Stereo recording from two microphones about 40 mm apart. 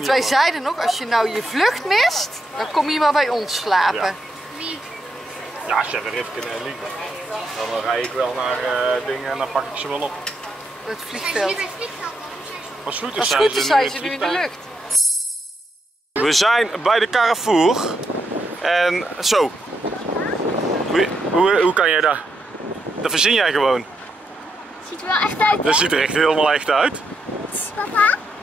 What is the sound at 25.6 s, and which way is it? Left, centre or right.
Speech, right.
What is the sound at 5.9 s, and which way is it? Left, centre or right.
A woman's voice, centre.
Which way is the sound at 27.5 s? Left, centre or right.
Left.